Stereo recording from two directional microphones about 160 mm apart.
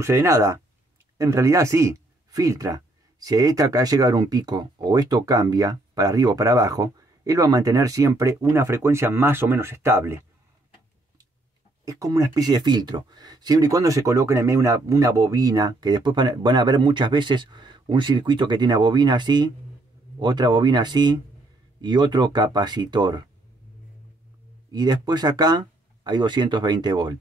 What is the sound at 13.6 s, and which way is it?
Speech, 20° right (ahead or behind).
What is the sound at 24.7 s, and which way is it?
Speech, 25° right (ahead or behind).